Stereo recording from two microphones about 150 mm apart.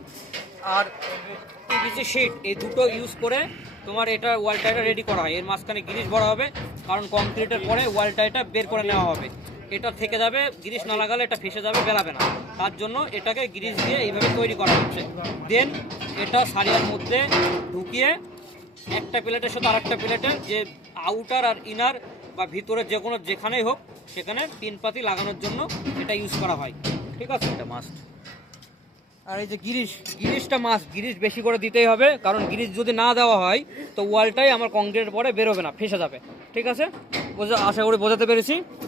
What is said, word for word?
আর PVC sheet এই দুটো use করে তোমার এটা ওয়াল টাইটা রেডি করা হয়। এর মাঝখানে গ্রিস ভরা হবে, কারণ কংক্রিটের পরে ওয়াল টাইটা বের করে নেওয়া হবে। এটা থেকে যাবে, গ্রিস না লাগালে এটা ফেসে যাবে, বেরাবে না। তার জন্য এটাকে গ্রিস দিয়ে এইভাবে তৈরি করা হচ্ছে। দেন এটা সারিয়ার মধ্যে ঢুকিয়ে একটা প্লেটের সাথে আর একটা প্লেটের যে আউটার আর ইনার বা ভিতরে যে কোনো যেখানেই হোক সেখানে পিনপাতি লাগানোর জন্য এটা ইউজ করা হয়। ঠিক আছে, এটা মাস্ট। আর এই যে গ্রিস, গ্রিসটা মাস্ট, গ্রিস বেশি করে দিতেই হবে, কারণ গ্রিস যদি না দেওয়া হয় তো ওয়ালটাই আমার কংক্রিটের পরে বেরোবে না, ফেসে যাবে। ঠিক আছে, আশা করি বোঝাতে পেরেছি।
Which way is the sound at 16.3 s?
40° left (ahead or behind).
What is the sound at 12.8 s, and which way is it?
Speech, 45° left (ahead or behind).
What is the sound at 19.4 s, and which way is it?
Speech, 45° left (ahead or behind).